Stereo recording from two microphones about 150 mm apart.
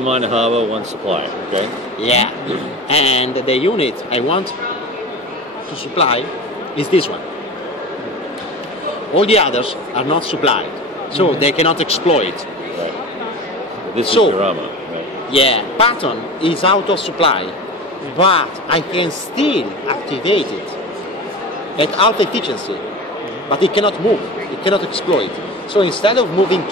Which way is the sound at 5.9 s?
40° left (ahead or behind).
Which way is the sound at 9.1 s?
40° left (ahead or behind).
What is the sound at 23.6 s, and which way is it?
A man's voice, 35° left (ahead or behind).